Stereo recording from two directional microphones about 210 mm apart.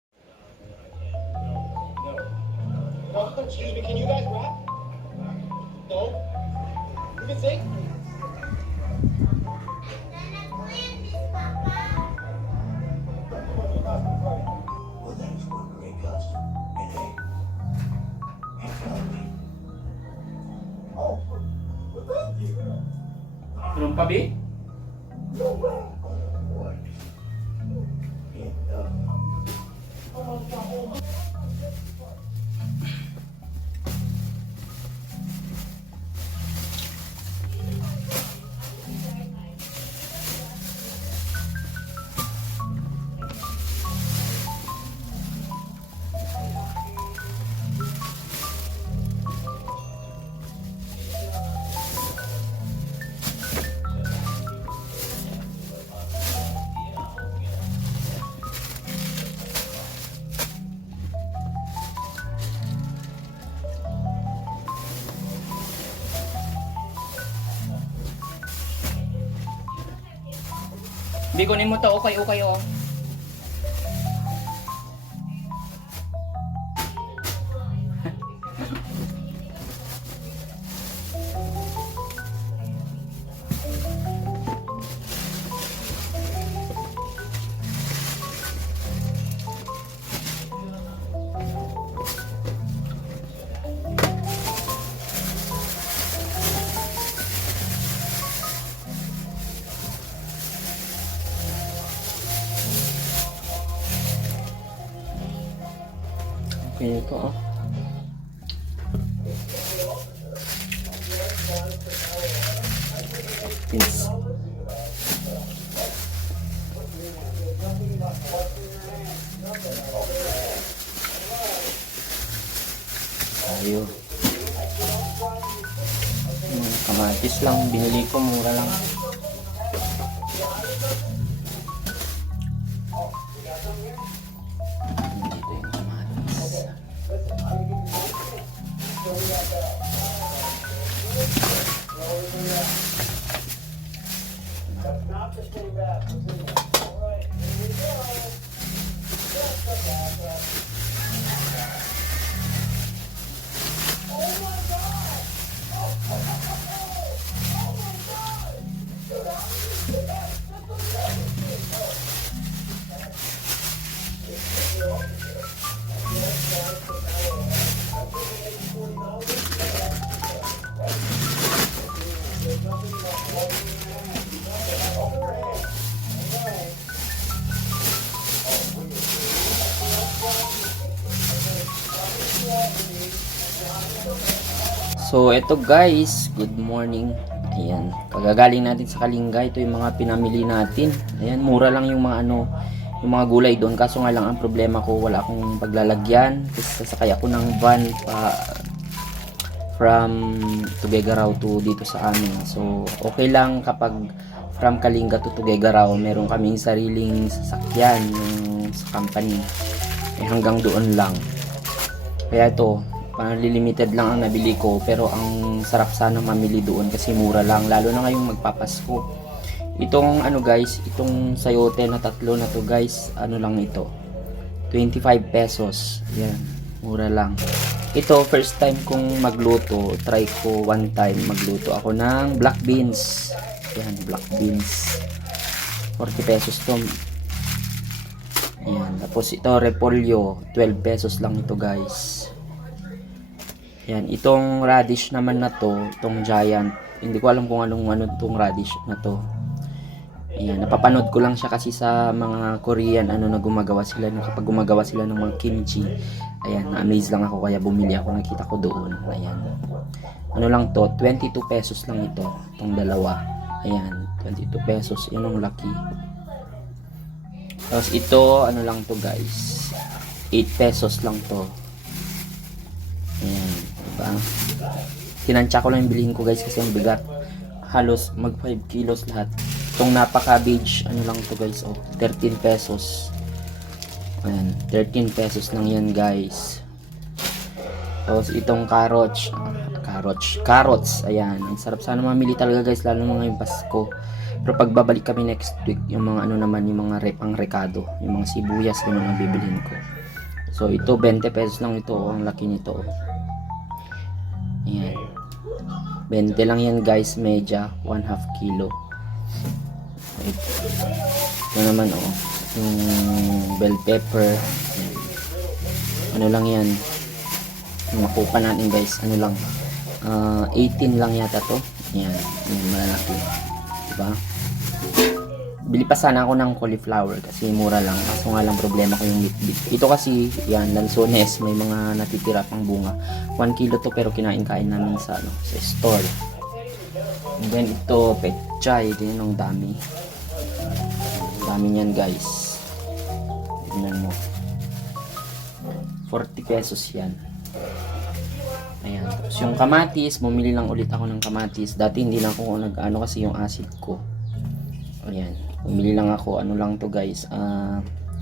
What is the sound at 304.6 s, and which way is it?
Music, 20° right (ahead or behind).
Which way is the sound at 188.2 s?
20° right (ahead or behind).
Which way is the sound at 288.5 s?
20° right (ahead or behind).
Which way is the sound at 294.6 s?
20° right (ahead or behind).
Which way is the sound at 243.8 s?
15° right (ahead or behind).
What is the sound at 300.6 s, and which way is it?
Speech, 15° right (ahead or behind).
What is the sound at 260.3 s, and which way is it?
Speech, 15° right (ahead or behind).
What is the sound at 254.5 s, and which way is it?
Speech, 15° right (ahead or behind).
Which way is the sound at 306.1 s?
20° right (ahead or behind).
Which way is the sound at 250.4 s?
20° right (ahead or behind).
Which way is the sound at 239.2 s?
15° right (ahead or behind).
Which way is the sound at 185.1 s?
20° right (ahead or behind).